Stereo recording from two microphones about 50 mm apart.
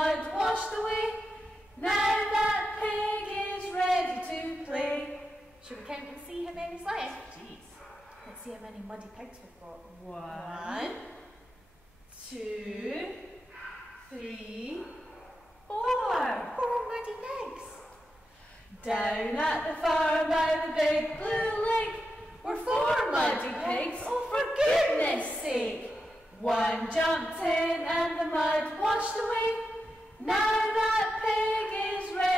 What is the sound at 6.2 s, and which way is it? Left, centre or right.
A woman's voice, centre.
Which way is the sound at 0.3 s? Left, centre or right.
Centre.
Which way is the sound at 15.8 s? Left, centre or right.
Centre.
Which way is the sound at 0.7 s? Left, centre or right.
Centre.